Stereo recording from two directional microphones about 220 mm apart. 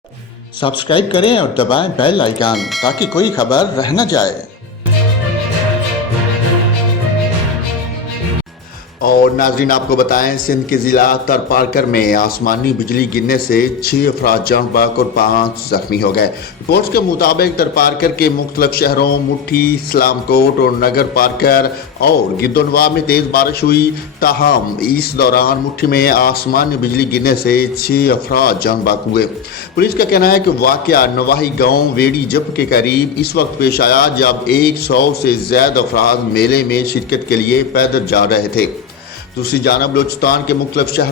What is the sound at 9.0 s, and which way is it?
A man's voice, 45° left (ahead or behind).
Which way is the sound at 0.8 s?
25° left (ahead or behind).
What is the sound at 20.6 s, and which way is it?
A man's voice, 45° left (ahead or behind).